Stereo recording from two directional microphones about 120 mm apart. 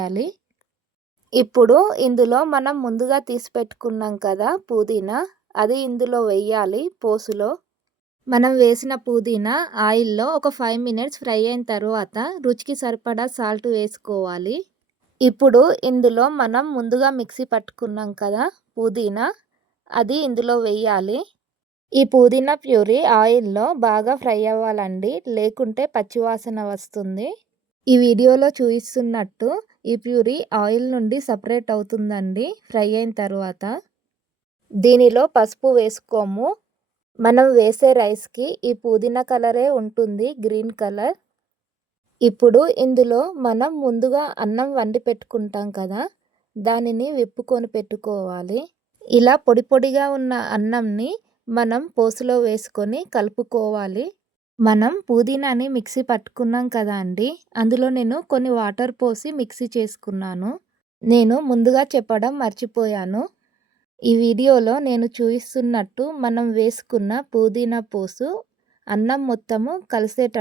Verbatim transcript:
వేయాలి. ఇప్పుడు ఇందులో మనం ముందుగా తీసి పెట్టుకున్నాం కదా పుదీనా, అది ఇందులో వేయాలి పోసులో. మనం వేసిన పుదీనా ఆయిల్లో ఒక ఫైవ్ మినిట్స్ ఫ్రై అయిన తర్వాత రుచికి సరిపడా సాల్ట్ వేసుకోవాలి. ఇప్పుడు ఇందులో మనం ముందుగా మిక్సీ పట్టుకున్నాం కదా పుదీనా, అది ఇందులో వేయాలి. ఈ పుదీనా ప్యూరీ ఆయిల్లో బాగా ఫ్రై అవ్వాలండి, లేకుంటే పచ్చివాసన వస్తుంది. ఈ వీడియోలో చూపిస్తున్నట్టు ఈ ప్యూరీ ఆయిల్ నుండి సపరేట్ అవుతుందండి ఫ్రై అయిన తర్వాత. దీనిలో పసుపు వేసుకోము, మనం వేసే రైస్కి ఈ పుదీనా కలరే ఉంటుంది, గ్రీన్ కలర్. ఇప్పుడు ఇందులో మనం ముందుగా అన్నం వండి పెట్టుకుంటాం కదా, దానిని విప్పుకొని పెట్టుకోవాలి. ఇలా పొడి పొడిగా ఉన్న అన్నంని మనం పోసులో వేసుకొని కలుపుకోవాలి. మనం పుదీనాని మిక్సీ పట్టుకున్నాం కదా అండి, అందులో నేను కొన్ని వాటర్ పోసి మిక్సీ చేసుకున్నాను. నేను ముందుగా చెప్పడం మర్చిపోయాను. ఈ వీడియోలో నేను చూపిస్తున్నట్టు మనం వేసుకున్న పుదీనా పోసు అన్నం మొత్తము కలిసేటట్టు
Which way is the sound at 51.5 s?
25° right (ahead or behind).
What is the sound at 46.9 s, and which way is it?
Speech, 35° right (ahead or behind).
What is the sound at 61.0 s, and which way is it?
Speech, 35° right (ahead or behind).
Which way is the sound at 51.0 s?
5° right (ahead or behind).